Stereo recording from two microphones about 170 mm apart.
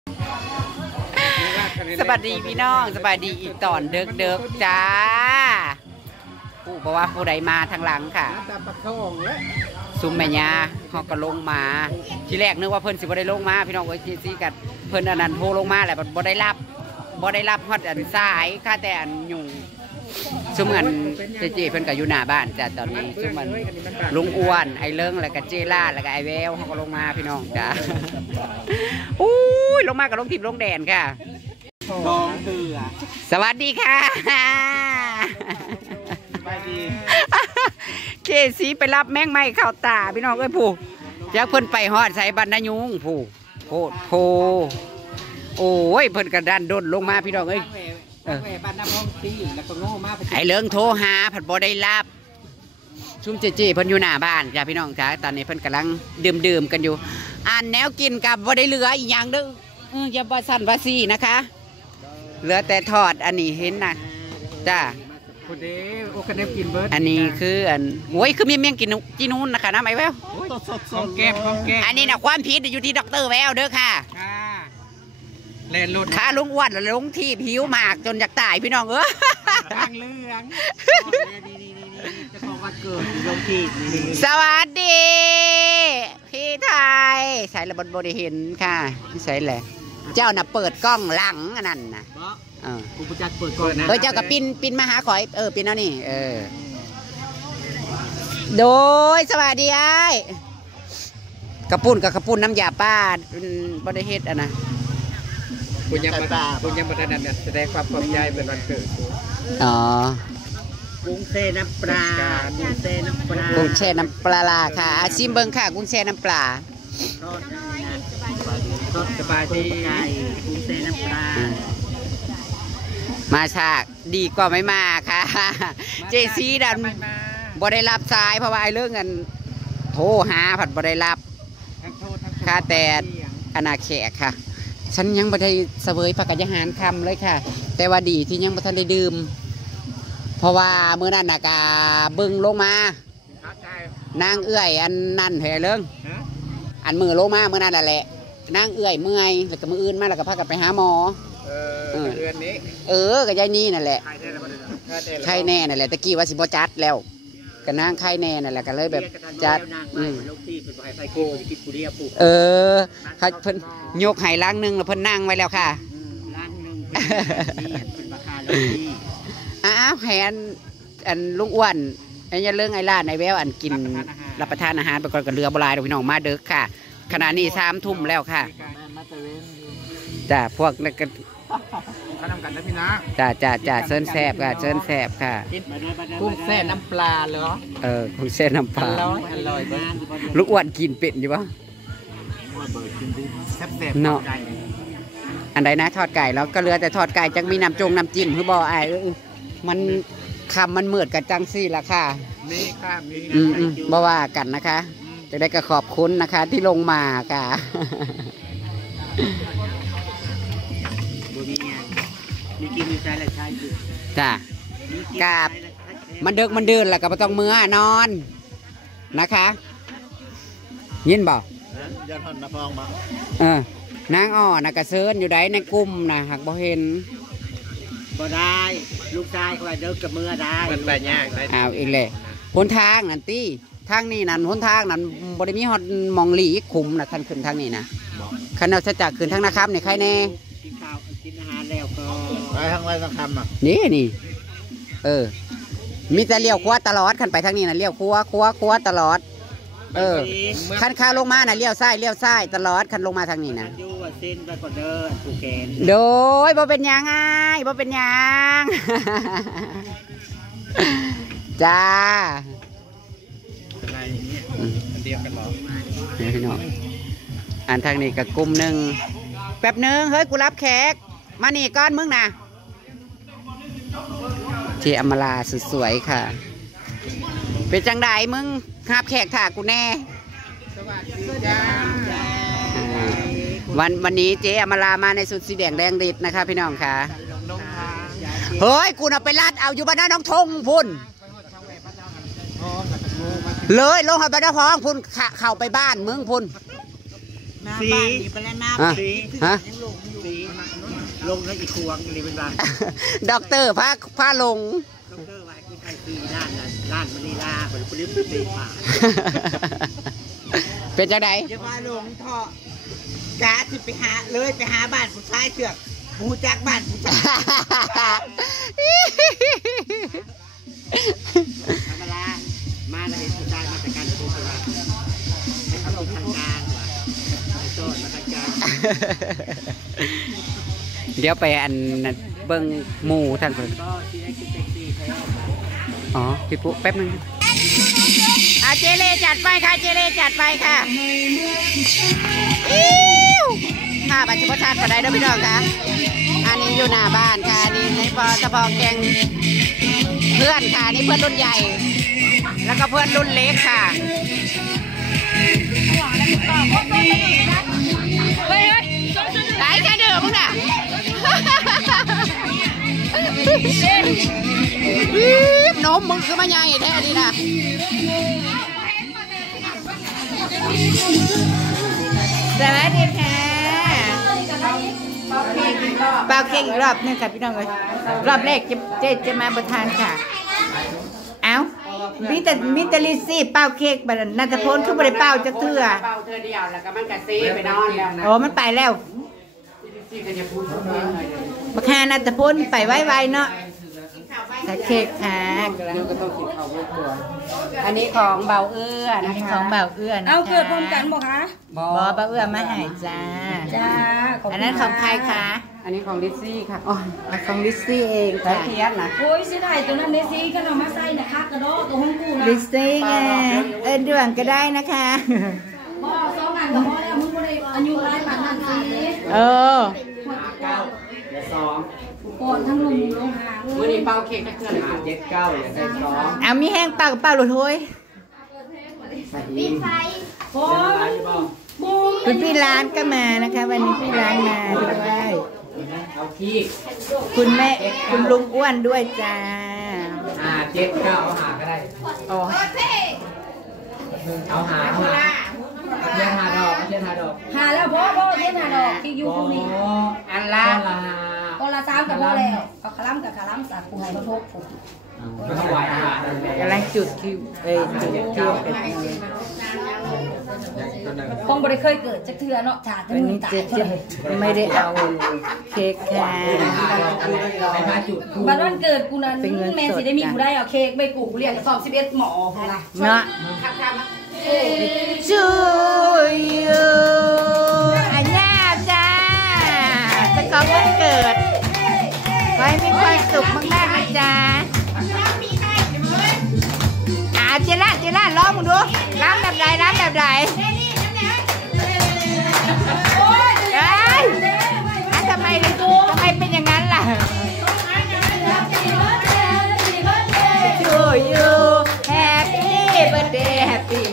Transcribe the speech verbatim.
สวัสดีพี่น้องสวัสดีอีกตอนเด็กๆจ้าผู้บอกว่าผู้ใดมาทางหลังค่ะซุ่มแม่ยาเขาก็ลงมาทีแรกนึกว่าเพิ่นสิบ่ได้ลงมาพี่น้องเอ้ยจีซีกันเพิ่นอันนั้นโทรลงมาแหละบ่ได้รับบ่ได้รับฮอดอันสายค่าแต่อันยุ่งซุ่มอันเจเจเพิ่นก็อยู่หน้าบ้านจ้ะตอนนี้ซุ่มมันลุงอ้วนไอ้เลิ้งแล้วก็เจล่าแล้วก็ไอ้แววเขาก็ลงมาพี่น้องจ้าอุ้ยลงมากับลงทิพย์ลงแดนค่ะสวัสดีค่ะเคซีไปรับแมงไม้เข้าตาพี่น้องเอ้ยผู้ยักเพิ่นไปฮอดใส่บรรณยุงผู้โพดโพโอ้ยเพิ่นกระดันโดนลงมาพี่น้องเอ้ยไอ้เลิงโทรหาผัดบ่ได้รับชุ่มเจเจเพิ่นอยู่หน้าบ้านจ้ะพี่น้องจ้าตอนนี้เพิ่นกำลังดื่มดื่มกันอยู่อ่านแนวกินกับบ่ได้เหลืออีกอย่างเด้ออย่าบ่สั่นบ่ซี่นะคะเหลือแต่ทอดอันนี้เห็นนะจ้าอันนี้คืออันโอ้ยคือมีเมี่ยงกินจีนูนนะคะน้ำไอ้แววของแก้มของแก้มอันนี้นะความผิดอยู่ที่ด็อกเตอร์แววเด้อค่ะเล่นลุดถ้าลุงอ้วนลุงที่ผิวหมากจนอยากตายพี่น้องเออทางเรื่องจะของวันเกิดลุงที่สวัสดีพี่ไทยใส่ระบบริเห็นค่ะใส่แหละเจ้าน่ะเปิดกล้องหลังนั่นนะเออกูประจักษ์เปิดกล้องนะเออเจ้ากับปินปินมาหาขอยเออปินเอานี่เออโดยสวัสดีไอ้กระปุ่นกับกระปุ่นน้ำยาป้าบริเฮ็ดอ่ะนะคุณยังมาคุณยังมาดันเนี่ยแสดงความปลอดภัยเป็นวันเกิดอ๋อกุ้งแช่น้ำปลากุ้งแช่น้ำปลากุ้งแช่น้ำปลาค่ะชิมเบิ้งค่ะกุ้งแช่น้ำปลาทอดสบายดีกุ้งแช่น้ำปลามาฉากดีกว่าไม่มาค่ะเจซีดันบ่ได้รับสายเพราะว่าไอ้เรื่องเงินโทรหาผัดบ่ได้รับค่าแต่อนาแขกค่ะฉันยังบ่ได้เสวยผักกะยาหารคำเลยค่ะแต่ว่าดีที่ยังบ่ทันได้ดื่มเพราะว่าเมื่อนั้นน่ะกาบึงลงมานางเอื้อยอันนั่นเหรอเรื่องอันมือลงมาเมื่อนั้นแหละนางเอื้อยเมื่อยแล้วก็มืออื่นมาแล้วก็พากันไปหาหมอเออเดือนนี้เออกับยายนี่นั่นแหละไข่แน่นั่นแหละตะกี้ว่าสิบจัดแล้วกันนั่งไข่แน่นั่นแหละก็เลยแบบจัดเออเขาเพิ่นโยกไห่ล้างนึงแล้วเพิ่นนั่งไว้แล้วค่ะล้างนึงอ้าวแหนอันลุงอ้วนไอ้ยาเรื่องไอ้ล่าไอ้แววอันกินรับประทานอาหารไปก่อนกับเรือโบราณพี่น้องมาเด้อค่ะขณะนี้สามทุ่มแล้วค่ะจ้าพวกนักกันทำกันได้พี่นะจ้าจ้าจ้าเชิญแสบค่ะเชิญแสบค่ะกุ้งแช่น้ำปลาเหรอเออกุ้งแช่น้ำปลาอร่อยอร่อยลูกอ้วนกินเป็ดอยู่ปะเนาะอันใดนะทอดไก่แล้วก็เหลือแต่ทอดไก่จังมีน้ำจงน้ำจิ้มคือบ่อไอ้มันคำมันเหมือดกับจังซี่ละค่ะมีค่ะมีบ่ว่ากันนะคะจะได้ก็ขอบคุณนะคะที่ลงมาค่ะจ้ากาบมันเดิกมันเดินแหละก็ไม่ต้องมือนอนนะคะยินบอกเออนางอ่อนะกระเซิร์นอยู่ไหนในกลุ่มนะหากบ่เห็นบ่ได้ลูกชายก็เดิกกับมือได้มันแบบยากอ้าวอีกเลยหนทางนั่นตีทางนี้นั่นหนทางนั่นบริมีฮอดมองหลีคุมนะท่านขึ้นทางนี้นะขันเอาจะจากขึ้นทางนะครับในใครแน่กินข้าวกินอาหารแล้วก็ไปทางไรทางคำอ่ะนี่นี่เออมีแต่เลี้ยวขวาตลอดขันไปทางนี้นะเลี้ยวขวาขวาขวาตลอดเออขันข้าลงมานะเลี้ยวซ้ายเลี้ยวซ้ายตลอดขันลงมาทางนี้นะโดยบ่เป็นยังไงบ่เป็นยังจ้า เดียวกันหรอเนี่ยพี่น้องอันทางนี้กับกลุ่มหนึ่งแป๊บนึงเฮ้ยกูรับแขกมานี่ก้อนมึงนะเจอมราสวยๆค่ะเป็นจังไดมึงรับแขกถ่ากูแน่วันวันนี้เจอมรามาในสุดสีแดงแดงดิดนะคะพี่น้องค่ะเฮ้ยกูน่ะไปลาดเอาอยู่บ้านน้องทงพุ่นเลยลงไปบ้านน้องพุ่นเข้าไปบ้านมึงพุ่นสีไปแล้วน้ำสีฮะสีลงแล้วอีกควงนี่เป็นบ้านด็อกเตอร์พาพาลงด็อกเตอร์ว่าอีไก่สีด้านนั้นด้านมณีลาเป็นปริ้มสีป่าเป็นจังไดจะพาลงท่อกาสิไปหาเลยไปหาบ้านผู้ชายเชือกผู้จักบ้านผู้จักธรรมดามาในผู้ชายมาแต่การโกงเราให้เขาลงทางกลางว่ะให้โจทย์มาทางกลางเดี๋ยวไปอันเบิ้งหมูท่านคนอ๋อพี่ปุ๊แป๊บนึงอาเจเลจัดไปค่ะเจเลจัดไปค่ะอิ้วค่ะปัจจุบันชาติปะได้ด้วยพี่น้องค่ะอันนี้อยู่หน้าบ้านค่ะนี่ในปอสะพองแกงเพื่อนค่ะนี่เพื่อนรุ่นใหญ่แล้วก็เพื่อนรุ่นเล็กค่ะเฮ้ยไหนแค่เดิมมึงน่ะนมมึงคือมาใหญ่แท้ดีนะแต่แล้วดีแท้เปล่าเค้กอีกรอบนึงค่ะพี่น้องเลยรอบแรกจะจะจะมาประทานค่ะเอ้ามิตรมิตรลิซี่เป้าเค้กแบบนัทพลคือไม่ได้เป้าจะเถื่อเป้าเถื่อเดียวแล้วก็มันกระซีไปนอนแล้วนะโอ้มันไปแล้วบักฮานัทพลไปไวๆเนาะแต่เค้กค่ะก็ต้องกินข้าวลูกตัวอันนี้ของเบาเอื้ออันนี้ของเบาเอื้อเอาเกิดพร้อมกันบ่คะบ่เบาเอื้อมาหายจ้าจ้าอันนั้นของใครคะอันนี้ของลิซซี่ค่ะอ๋อของลิซซี่เองค่ะเทียนนะโอ้ยสิได้ตัวนั้นลิซซี่ก็เอามาใส่นะคะกระโดดตัวห้องกูนะลิซซี่ไงเอ็นด่วนก็ได้นะคะบ่สองงานกับบ่แล้วมึงบ่ได้อายุหลายปานนั้นสิเออเก้าเดี๋ยวสองก่อนทั้งลุงลงหางมื่อนี้เป่าเค้กทั้งเครื่องหาเจ็ดเก้าอย่าได้สองอ่ะมีแห้งเป่ากับเป่าหลุดห้ยปีนไฟโอ้ยคุณพี่ร้านก็มานะคะวันนี้พี่ร้านมาด้วยคุณแม่คุณลุงอ้วนด้วยจ้าหาเจ็ดเก้าเอาหาก็ได้โอ้เอาหาเอาหาเทียนหาดอกเทียนหาดอกหาแล้วพ่อพ่อเทียนหาดอกที่อยู่ตรงนี้อันละก็ละสามกับพ่อแล้วก็ขลัมกับขลัมสักผู้ให้พระพุทธผมก็ถวายอาหารกำลังจุดคิวเอ้ยจุดคิวคงไม่ได้เคยเกิดจะเถื่อเนาะชาติวันนี้เจ๊ไม่ได้เอาเค้กแค่บ้านวันเกิดกูนั้นแม่สิได้มีกูได้เอาเค้กใบกูเรียกสอบสิบเอ็ดหมอพอละเนาะช่วยอันนี้จ้าสกอร์วันเกิดขอให้มีความสุขมากๆนะจ๊ะอ่าเจล่าเจล่าลองมึงดูร้านแบบไหนร้านแบบไหนเอ้ยทำไมทำไมเป็นอย่างนั้นล่ะช่วยอยู่ Happy Birthday Happy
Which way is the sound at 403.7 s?
55° left (ahead or behind).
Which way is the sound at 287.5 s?
Centre (ahead or behind).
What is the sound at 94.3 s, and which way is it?
Speech, 30° left (ahead or behind).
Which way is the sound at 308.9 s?
15° left (ahead or behind).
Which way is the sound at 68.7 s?
Centre (ahead or behind).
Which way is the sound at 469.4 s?
10° right (ahead or behind).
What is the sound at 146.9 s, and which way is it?
Speech, 30° left (ahead or behind).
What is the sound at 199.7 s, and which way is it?
Speech, 40° left (ahead or behind).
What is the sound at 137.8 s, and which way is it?
Speech, 20° left (ahead or behind).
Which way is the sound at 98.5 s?
25° left (ahead or behind).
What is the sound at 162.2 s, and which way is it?
Speech, 20° left (ahead or behind).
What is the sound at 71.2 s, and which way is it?
Speech, 90° left.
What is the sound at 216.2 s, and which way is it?
Speech, 30° left (ahead or behind).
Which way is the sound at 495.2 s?
10° right (ahead or behind).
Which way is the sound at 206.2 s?
15° left (ahead or behind).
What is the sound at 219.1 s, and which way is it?
Speech, 35° left (ahead or behind).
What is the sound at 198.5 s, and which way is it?
Speech, 5° left (ahead or behind).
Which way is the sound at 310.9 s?
30° left (ahead or behind).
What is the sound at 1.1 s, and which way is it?
Music, centre (ahead or behind).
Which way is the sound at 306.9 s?
Centre (ahead or behind).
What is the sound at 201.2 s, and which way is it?
Speech, 15° right (ahead or behind).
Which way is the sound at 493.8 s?
10° right (ahead or behind).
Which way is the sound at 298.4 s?
20° left (ahead or behind).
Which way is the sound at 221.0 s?
45° left (ahead or behind).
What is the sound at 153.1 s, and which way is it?
Speech, 20° left (ahead or behind).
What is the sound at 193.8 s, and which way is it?
Speech, 5° left (ahead or behind).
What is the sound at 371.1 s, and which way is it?
Music, 45° left (ahead or behind).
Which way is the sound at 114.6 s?
25° left (ahead or behind).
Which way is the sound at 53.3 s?
30° left (ahead or behind).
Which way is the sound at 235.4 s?
35° left (ahead or behind).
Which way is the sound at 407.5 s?
15° right (ahead or behind).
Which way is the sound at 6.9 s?
5° right (ahead or behind).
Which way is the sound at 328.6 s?
15° left (ahead or behind).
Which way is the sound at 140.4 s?
30° left (ahead or behind).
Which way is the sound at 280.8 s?
40° right (ahead or behind).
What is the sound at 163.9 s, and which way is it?
A man's voice, 10° left (ahead or behind).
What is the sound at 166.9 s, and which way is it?
A man's voice, 10° left (ahead or behind).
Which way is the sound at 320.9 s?
25° left (ahead or behind).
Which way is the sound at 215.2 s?
15° left (ahead or behind).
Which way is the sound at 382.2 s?
10° right (ahead or behind).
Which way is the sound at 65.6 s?
50° left (ahead or behind).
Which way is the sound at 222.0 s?
10° right (ahead or behind).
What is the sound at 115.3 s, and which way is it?
Speech, 5° right (ahead or behind).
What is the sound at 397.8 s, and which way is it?
A woman's voice, 15° right (ahead or behind).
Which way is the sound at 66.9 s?
5° left (ahead or behind).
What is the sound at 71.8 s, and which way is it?
Speech, centre (ahead or behind).